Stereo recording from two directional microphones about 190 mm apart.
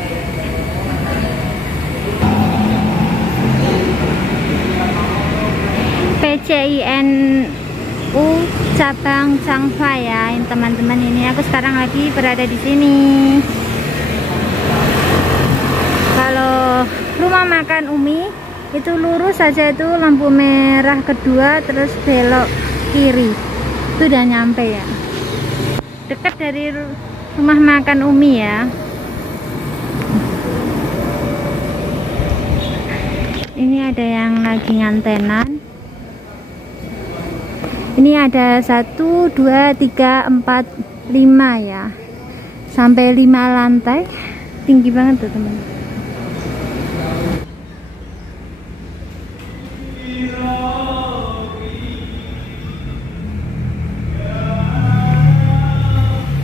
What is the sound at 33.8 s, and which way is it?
Speech, centre (ahead or behind).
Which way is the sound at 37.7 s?
10° right (ahead or behind).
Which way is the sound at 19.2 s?
15° right (ahead or behind).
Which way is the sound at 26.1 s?
Centre (ahead or behind).